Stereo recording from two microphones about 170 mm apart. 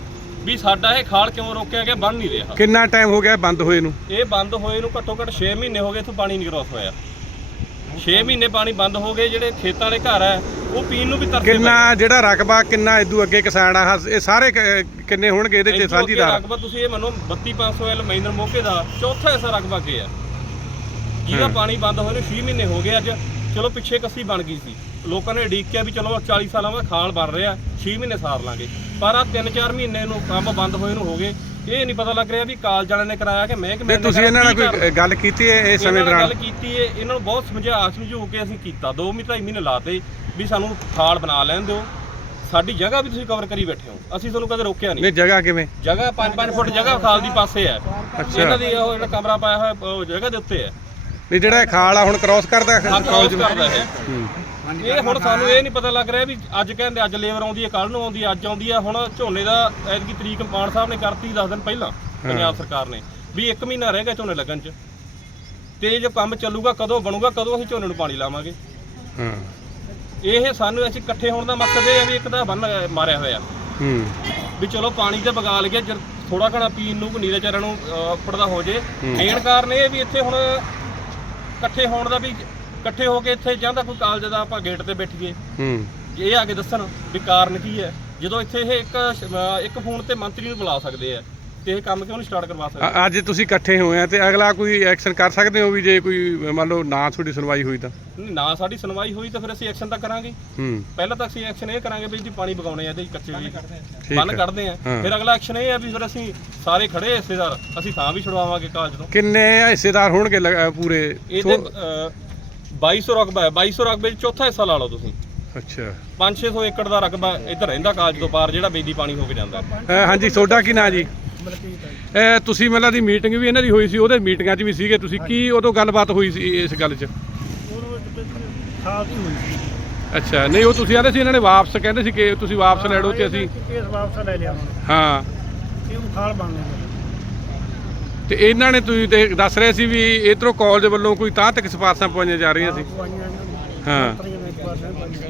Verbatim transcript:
ਵੀ ਸਾਡਾ ਇਹ ਖਾਲ ਕਿਉਂ ਰੋਕਿਆ ਗਿਆ, ਬਣ ਨਹੀਂ ਰਿਹਾ। ਕਿੰਨਾ ਟਾਈਮ ਹੋ ਗਿਆ ਬੰਦ ਹੋਏ ਨੂੰ? ਇਹ ਬੰਦ ਹੋਏ ਨੂੰ ਘੱਟੋ ਘੱਟ ਛੇ ਮਹੀਨੇ ਹੋ ਗਏ, ਇੱਥੋਂ ਪਾਣੀ ਨਹੀਂ ਕ੍ਰੋਸ ਹੋਇਆ। ਛੇ ਮਹੀਨੇ ਪਾਣੀ ਬੰਦ ਹੋ ਗਏ। ਜਿਹੜੇ ਖੇਤਾਂ ਵਾਲੇ ਘਰ ਹੈ ਉਹ ਪੀਣ ਨੂੰ ਵੀ ਤਰਸਦੇ। ਕਿੰਨਾ ਜਿਹੜਾ ਰਕਬਾ ਕਿੰਨਾ ਇਦੋਂ ਅੱਗੇ ਕਿਸਾਨ ਆ ਇਹ ਸਾਰੇ ਕਿੰਨੇ ਹੋਣਗੇ ਇਹਦੇ ਚ ਸਾਂਝੀਦਾਰ? ਰਕਬਾ ਤੁਸੀਂ ਇਹ ਮੰਨੋ ਬੱਤੀ ਪੰਜ ਸੌ ਐਲ ਮਹਿੰਦਰ ਮੋਕੇ ਦਾ ਚੌਥਾ ਹਿੱਸਾ ਰਕਬਾ ਕੀ ਆ, ਜਿਹਦਾ ਪਾਣੀ ਬੰਦ ਹੋਏ ਨੂੰ ਛੇ ਮਹੀਨੇ ਹੋ ਗਏ। ਅੱਜ ਚਲੋ ਪਿੱਛੇ ਕੱਸੀ ਬਣ ਗਈ ਸੀ, ਲੋਕਾਂ ਨੇ ਉਡੀਕਿਆ ਵੀ ਚਲੋ ਚਾਲੀ ਸਾਲਾਂ ਬਾਅਦ ਖਾਲ ਬਣ ਰਿਹਾ, ਛੇ ਮਹੀਨੇ ਸਾਰ ਲਾਂਗੇ, ਪਰ ਆ ਤਿੰਨ ਚਾਰ ਮਹੀਨੇ ਨੂੰ ਕੰਮ ਬੰਦ ਹੋਏ ਨੂੰ ਹੋ ਗਏ। ਇਹ ਨਹੀਂ ਪਤਾ ਲੱਗ ਰਿਹਾ ਵੀ ਕਾਲਜ ਵਾਲਿਆਂ ਨੇ ਕਰਾਇਆ ਕਿ ਮਹਿਕਮੇ ਨੇ। ਤੁਸੀਂ ਇਹਨਾਂ ਨਾਲ ਕੋਈ ਗੱਲ ਕੀਤੀ ਹੈ ਇਸ ਸਮੇਂ ਦੌਰਾਨ? ਗੱਲ ਕੀਤੀ ਹੈ, ਇਹਨਾਂ ਨੂੰ ਬਹੁਤ ਸਮਝਾ ਸਮਝੂ ਕੇ ਅਸੀਂ ਕੀਤਾ। ਦੋ ਮਹੀਨੇ ਢਾਈ ਮਹੀਨੇ ਲਾਤੇ ਵੀ ਸਾਨੂੰ ਖਾਲ ਬਣਾ ਲੈਣ ਦਿਓ, ਸਾਡੀ ਜਗ੍ਹਾ ਵੀ ਤੁਸੀਂ ਕਵਰ ਕਰੀ ਬੈਠੇ ਹੋ, ਅਸੀਂ ਤੁਹਾਨੂੰ ਕਦੇ ਰੋਕਿਆ ਨਹੀਂ। ਜਗ੍ਹਾ ਕਿਵੇਂ? ਜਗ੍ਹਾ ਪੰਜ ਪੰਜ ਫੁੱਟ ਜਗ੍ਹਾ ਖਾਲ ਦੀ ਪਾਸੇ ਹੈ। ਇਹਨਾਂ ਦੀ ਉਹ ਜਿਹੜਾ ਕਮਰਾ ਪਾਇਆ ਹੋਇਆ ਜਗ੍ਹਾ ਦੇ ਉੱਤੇ ਹੈ। ਨਹੀਂ ਜਿਹੜਾ ਖਾਲ ਆ ਹੁਣ ਕ੍ਰੋਸ ਕਰਦਾ ਕਾਲਜ ਕਰਦਾ ਹੈ। ਇਹ ਹੁਣ ਸਾਨੂੰ ਇਹ ਨਹੀਂ ਪਤਾ ਲੱਗ ਰਿਹਾ ਵੀ ਅੱਜ ਕਹਿੰਦੇ ਅੱਜ ਲੇਬਰ ਆਉਂਦੀ ਹੈ, ਕੱਲ ਨੂੰ ਆਉਂਦੀ ਹੈ, ਅੱਜ ਆਉਂਦੀ ਹੈ। ਹੁਣ ਝੋਨੇ ਦਾ ਐਤਕੀ ਤਰੀਕ ਮਾਨ ਸਾਹਿਬ ਨੇ ਕਰਤੀ ਦਸ ਦਿਨ ਪਹਿਲਾਂ ਪੰਜਾਬ ਸਰਕਾਰ ਨੇ, ਵੀ ਇੱਕ ਮਹੀਨਾ ਰਹਿ ਗਿਆ ਝੋਨੇ ਲੱਗਣ 'ਚ, ਤੇ ਜੋ ਕੰਮ ਚੱਲੂਗਾ ਕਦੋਂ ਬਣੂਗਾ, ਕਦੋਂ ਅਸੀਂ ਝੋਨੇ ਨੂੰ ਪਾਣੀ ਲਾਵਾਂਗੇ। ਇਹ ਸਾਨੂੰ ਅਸੀਂ ਇਕੱਠੇ ਹੋਣ ਦਾ ਮਕਸਦ ਇਹ ਹੈ ਵੀ ਇੱਕ ਤਾਂ ਬੰਨ ਮਾਰਿਆ ਹੋਇਆ ਵੀ ਚਲੋ ਪਾਣੀ ਤੇ ਵਗਾ ਲਿਆ, ਜਦ ਥੋੜਾ ਘਣਾ ਪੀਣ ਨੂੰ ਨੀਰੇ ਚਾਰਾਂ ਨੂੰ ਪੜਦਾ ਹੋ ਜੇ। ਮੇਨ ਕਾਰਨ ਇਹ ਵੀ ਇੱਥੇ ਹੁਣ ਇਕੱਠੇ ਹੋਣ ਦਾ ਵੀ ਇਕੱਠੇ ਹੋ ਕੇ ਇੱਥੇ ਚਾਹੁੰਦਾ ਕੋਈ ਕਾਲਜ ਦਾ ਆਪਾਂ ਗੇਟ ਤੇ ਬੈਠੀਏ, ਇਹ ਆ ਕੇ ਦੱਸਣ ਵੀ ਕਾਰਨ ਕੀ ਹੈ। ਜਦੋਂ ਇੱਥੇ ਇਹ ਇੱਕ ਇੱਕ ਫੋਨ ਤੇ ਮੰਤਰੀ ਨੂੰ ਬੁਲਾ ਸਕਦੇ ਆ ਤੇ ਇਹ ਕੰਮ ਕਿਉਂ ਨਹੀਂ ਸਟਾਰਟ ਕਰਵਾ ਸਕਦੇ? ਅੱਜ ਤੁਸੀਂ ਇਕੱਠੇ ਹੋਏ ਆ ਤੇ ਅਗਲਾ ਕੋਈ ਐਕਸ਼ਨ ਕਰ ਸਕਦੇ ਹੋ ਵੀ ਜੇ ਕੋਈ ਮੰਨ ਲਓ ਨਾ ਤੁਹਾਡੀ ਸੁਣਵਾਈ ਹੋਈ ਤਾਂ? ਨਾ ਸਾਡੀ ਸੁਣਵਾਈ ਹੋਈ ਤਾਂ ਫਿਰ ਅਸੀਂ ਐਕਸ਼ਨ ਤਾਂ ਕਰਾਂਗੇ। ਪਹਿਲਾਂ ਤਾਂ ਅਸੀਂ ਐਕਸ਼ਨ ਇਹ ਕਰਾਂਗੇ ਵੀ ਜੀ ਪਾਣੀ ਵਗਾਉਣੇ ਆ ਇਹਦੇ ਕੱਚੇ ਵੀ ਬੰਨ ਕੱਢਦੇ ਆ, ਫਿਰ ਅਗਲਾ ਐਕਸ਼ਨ ਇਹ ਆ ਵੀ ਫਿਰ ਅਸੀਂ ਸਾਰੇ ਖੜੇ ਹਿੱਸੇਦਾਰ ਅਸੀਂ ਥਾਂ ਵੀ ਛੁਡਵਾਵਾਂਗੇ ਕਾਲਜ ਤੋਂ। ਕਿੰਨੇ ਹਿੱਸੇਦਾਰ ਹੋਣਗੇ ਪੂਰੇ? ਇਹਦੇ ਬਾਈ ਸੌ ਰਕਬਾ ਹੈ, ਬਾਈ ਸੌ ਰਕਬੇ ਚੌਥਾ ਹਿੱਸਾ ਲਾ ਲਓ ਤੁਸੀਂ। ਅੱਛਾ, ਪੰਜ ਛੇ ਸੌ ਏਕੜ ਦਾ ਰਕਬਾ ਇੱਧਰ ਰਹਿੰਦਾ ਕਾਲਜ ਤੋਂ ਪਾਰ ਜਿਹੜਾ ਬਿਜਲੀ ਪਾਣੀ ਹੋ ਕੇ ਜਾਂਦਾ। ਹਾਂਜੀ, ਤੁਹਾਡਾ ਕੀ ਨਾਂ ਜੀ? ਤੁਸੀਂ ਮਤਲਬ ਦੀ ਮੀਟਿੰਗ ਵੀ ਇਹਨਾਂ ਦੀ ਹੋਈ ਸੀ, ਉਹਦੇ ਮੀਟਿੰਗਾਂ 'ਚ ਵੀ ਸੀਗੇ ਤੁਸੀਂ, ਕੀ ਉਦੋਂ ਗੱਲਬਾਤ ਹੋਈ ਸੀ ਇਸ ਗੱਲ 'ਚ? ਅੱਛਾ, ਨਹੀਂ ਉਹ ਤੁਸੀਂ ਆਂਦੇ ਸੀ ਇਹਨਾਂ ਨੇ ਵਾਪਸ ਕਹਿੰਦੇ ਸੀ ਕਿ ਤੁਸੀਂ ਵਾਪਸ ਲੈ ਲਓ ਤੇ ਅਸੀਂ ਕੇਸ ਵਾਪਸ ਲੈ ਲਿਆ। ਹਾਂ, ਖਾਲ ਬਣ ਗਿਆ ਤੇ ਇਹਨਾਂ ਨੇ ਤੁਸੀਂ ਤੇ ਦੱਸ ਰਹੇ ਸੀ ਵੀ ਇੱਧਰੋਂ ਕਾਲਜ ਵੱਲੋਂ ਕੋਈ ਤਾਂ ਤੱਕ ਸਿਫਾਰਸ਼ਾਂ ਪਵਾਈਆਂ ਜਾ ਰਹੀਆਂ ਸੀ। ਹਾਂ,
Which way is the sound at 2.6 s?
15° left (ahead or behind).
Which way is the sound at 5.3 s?
45° left (ahead or behind).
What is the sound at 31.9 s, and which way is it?
Speech, 5° left (ahead or behind).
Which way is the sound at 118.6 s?
45° left (ahead or behind).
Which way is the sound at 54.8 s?
40° left (ahead or behind).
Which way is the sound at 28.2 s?
5° left (ahead or behind).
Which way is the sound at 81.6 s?
30° left (ahead or behind).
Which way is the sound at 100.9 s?
Centre (ahead or behind).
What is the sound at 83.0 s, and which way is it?
Speech, 5° right (ahead or behind).